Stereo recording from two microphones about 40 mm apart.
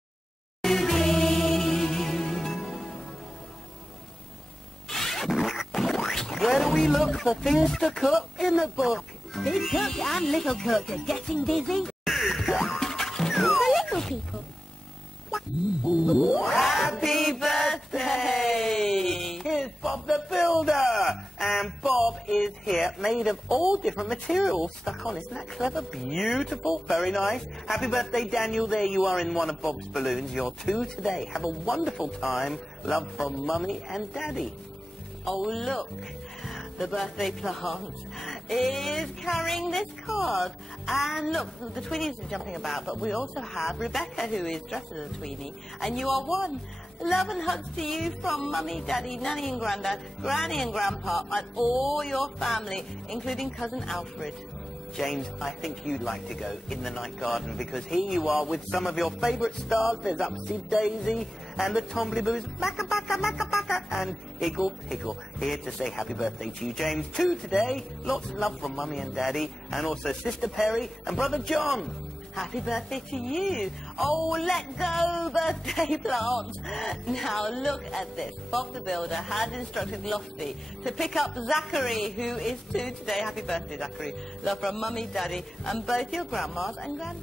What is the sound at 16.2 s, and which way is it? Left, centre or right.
Speech, centre.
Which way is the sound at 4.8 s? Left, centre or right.
Centre.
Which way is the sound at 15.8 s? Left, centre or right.
Right.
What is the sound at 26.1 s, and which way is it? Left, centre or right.
Speech, centre.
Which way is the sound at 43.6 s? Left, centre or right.
Centre.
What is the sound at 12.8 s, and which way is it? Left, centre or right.
Music, centre.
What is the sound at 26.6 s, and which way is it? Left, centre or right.
A man's voice, centre.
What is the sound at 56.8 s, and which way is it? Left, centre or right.
A man's voice, centre.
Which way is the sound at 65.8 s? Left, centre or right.
Centre.